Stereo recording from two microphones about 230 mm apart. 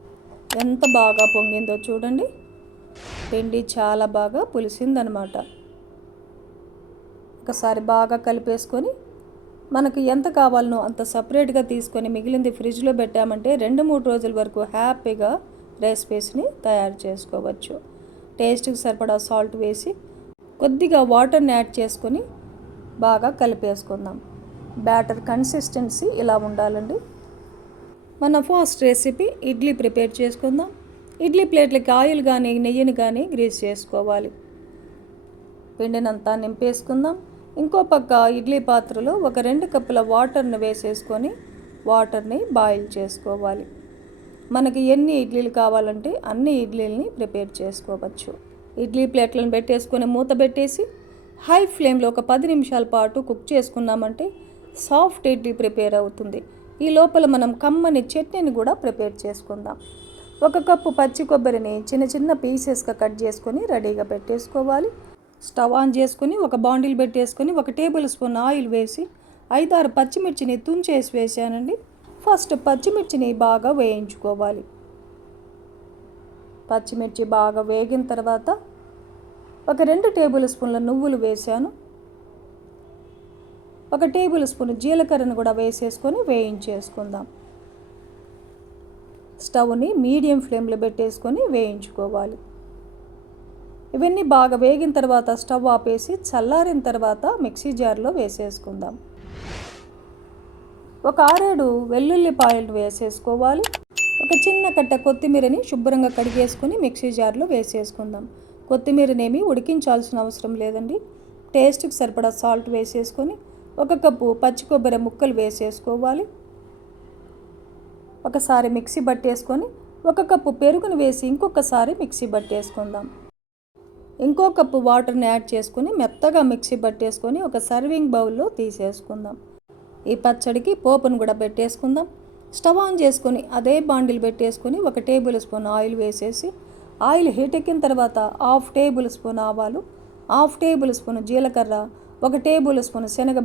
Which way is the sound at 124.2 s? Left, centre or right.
Right.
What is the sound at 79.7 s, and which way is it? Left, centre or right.
A woman's voice, centre.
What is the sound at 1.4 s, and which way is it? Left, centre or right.
A woman's voice, right.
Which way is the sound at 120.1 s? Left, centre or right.
Right.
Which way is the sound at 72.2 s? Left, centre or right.
Right.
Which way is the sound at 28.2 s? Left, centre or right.
Right.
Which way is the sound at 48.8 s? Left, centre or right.
Right.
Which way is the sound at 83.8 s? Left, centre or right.
Right.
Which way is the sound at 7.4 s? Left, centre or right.
Centre.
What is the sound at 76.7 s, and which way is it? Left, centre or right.
A woman's voice, centre.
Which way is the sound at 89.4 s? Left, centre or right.
Right.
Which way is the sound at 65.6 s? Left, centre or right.
Right.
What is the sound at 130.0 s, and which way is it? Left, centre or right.
A woman's voice, right.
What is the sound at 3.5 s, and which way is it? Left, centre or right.
A woman's voice, right.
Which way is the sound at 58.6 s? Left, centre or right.
Centre.